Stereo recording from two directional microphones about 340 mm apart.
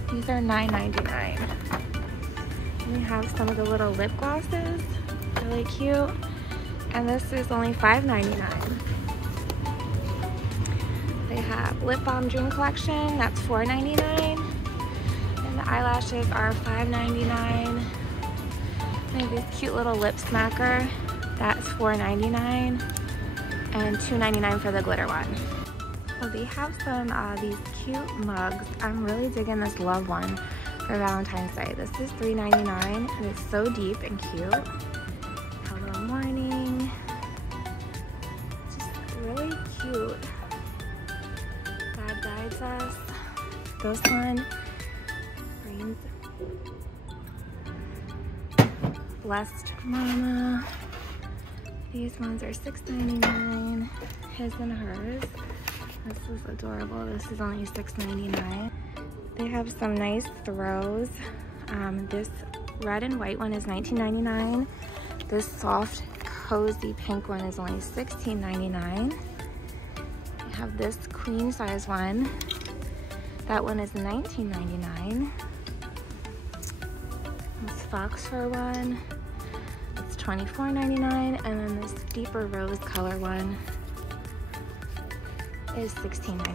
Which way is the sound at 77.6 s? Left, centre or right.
Centre.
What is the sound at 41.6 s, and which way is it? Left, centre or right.
Music, centre.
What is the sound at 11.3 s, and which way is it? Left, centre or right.
Speech, centre.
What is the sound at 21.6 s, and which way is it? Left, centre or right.
Speech, centre.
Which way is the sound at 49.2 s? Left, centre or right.
Centre.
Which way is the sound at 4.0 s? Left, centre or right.
Centre.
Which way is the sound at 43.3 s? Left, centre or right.
Centre.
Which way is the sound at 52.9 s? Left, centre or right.
Left.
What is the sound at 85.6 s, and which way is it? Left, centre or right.
Speech, centre.